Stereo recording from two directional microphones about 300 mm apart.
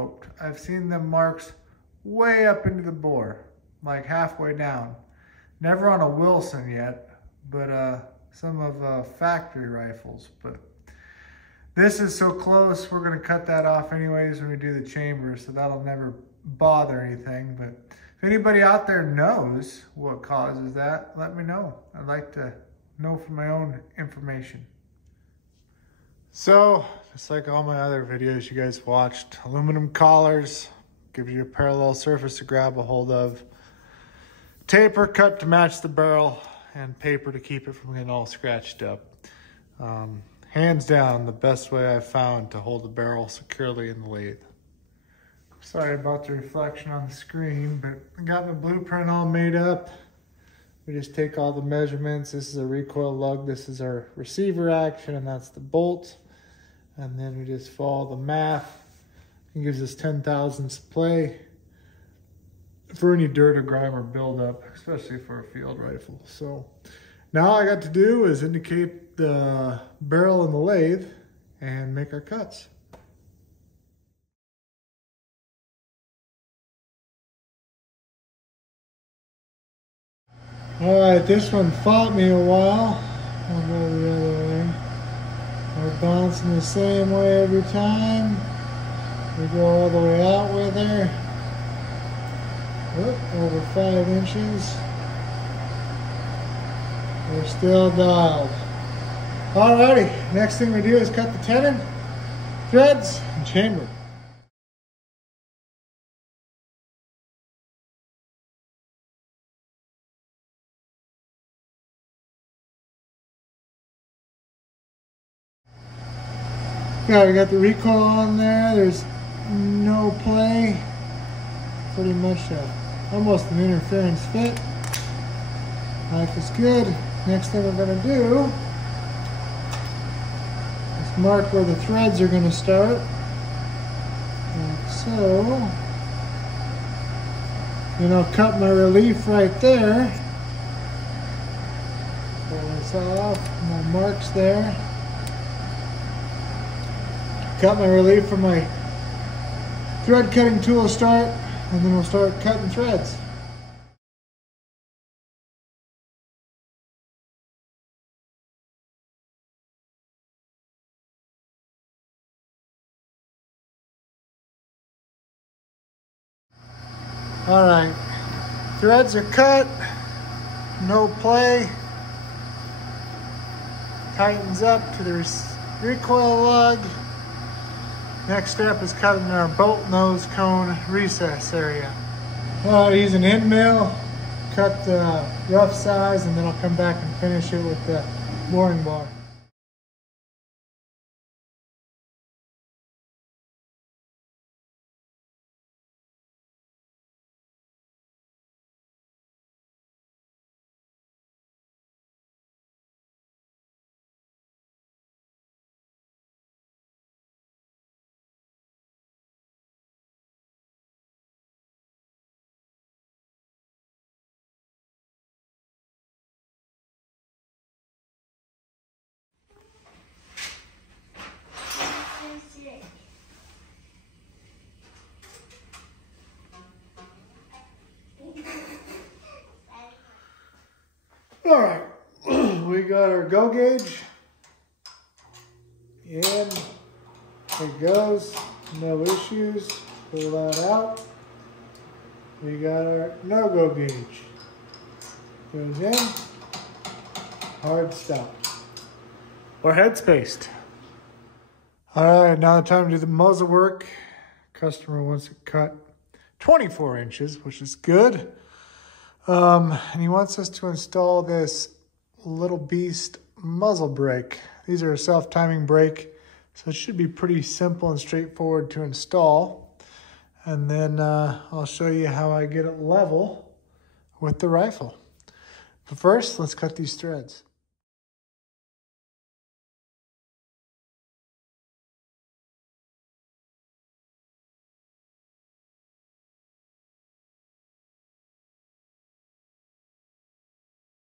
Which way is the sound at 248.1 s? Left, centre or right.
Left.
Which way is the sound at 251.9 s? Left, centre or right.
Centre.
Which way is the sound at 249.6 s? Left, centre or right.
Left.